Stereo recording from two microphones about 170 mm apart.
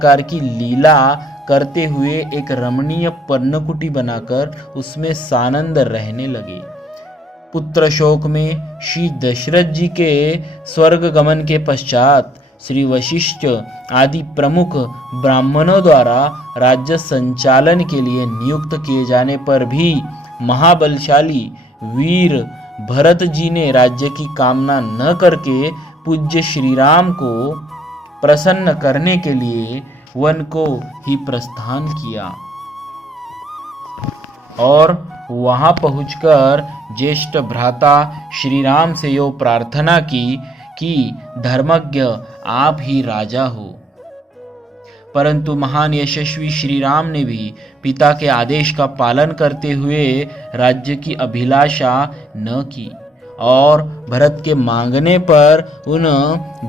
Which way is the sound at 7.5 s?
20° left (ahead or behind).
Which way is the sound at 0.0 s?
25° left (ahead or behind).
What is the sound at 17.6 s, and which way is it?
Speech, 25° left (ahead or behind).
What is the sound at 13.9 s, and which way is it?
Speech, 35° left (ahead or behind).